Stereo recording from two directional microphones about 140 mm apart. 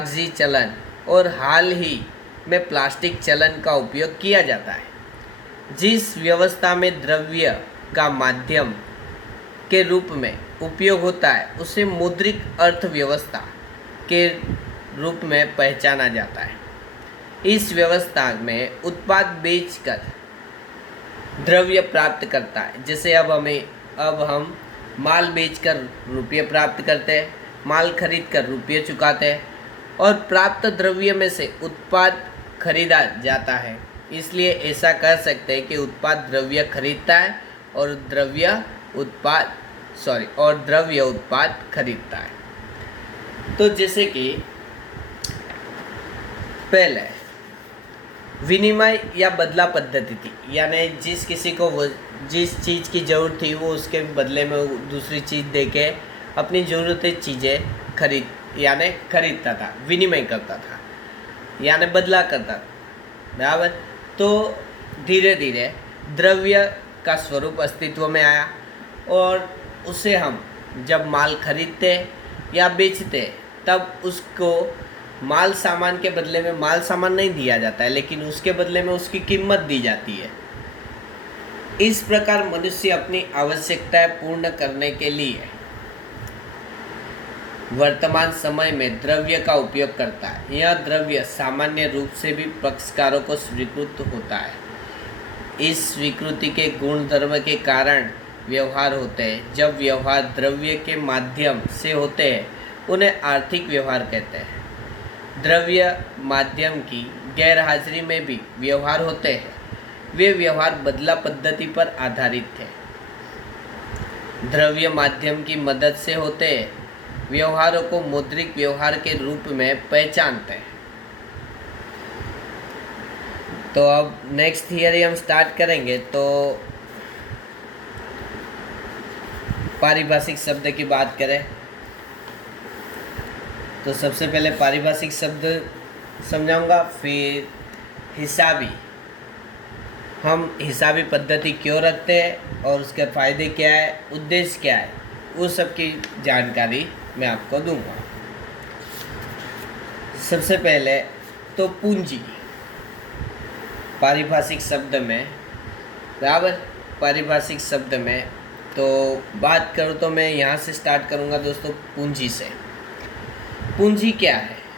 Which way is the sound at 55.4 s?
25° right (ahead or behind).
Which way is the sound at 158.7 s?
30° right (ahead or behind).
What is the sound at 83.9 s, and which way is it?
Speech, 75° right (ahead or behind).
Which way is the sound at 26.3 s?
20° right (ahead or behind).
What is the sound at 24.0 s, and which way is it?
Speech, 40° right (ahead or behind).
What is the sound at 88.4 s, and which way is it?
Speech, 50° right (ahead or behind).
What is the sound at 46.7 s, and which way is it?
Speech, 30° right (ahead or behind).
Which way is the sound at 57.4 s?
35° right (ahead or behind).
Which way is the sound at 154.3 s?
55° right (ahead or behind).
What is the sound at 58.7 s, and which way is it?
Speech, 45° right (ahead or behind).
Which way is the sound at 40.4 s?
30° right (ahead or behind).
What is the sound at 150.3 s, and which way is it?
Speech, 65° right (ahead or behind).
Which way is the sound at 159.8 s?
90° right.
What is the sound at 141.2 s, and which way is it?
Speech, 75° right (ahead or behind).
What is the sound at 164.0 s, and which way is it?
Speech, 90° right.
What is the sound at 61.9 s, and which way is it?
Speech, 25° right (ahead or behind).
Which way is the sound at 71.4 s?
35° right (ahead or behind).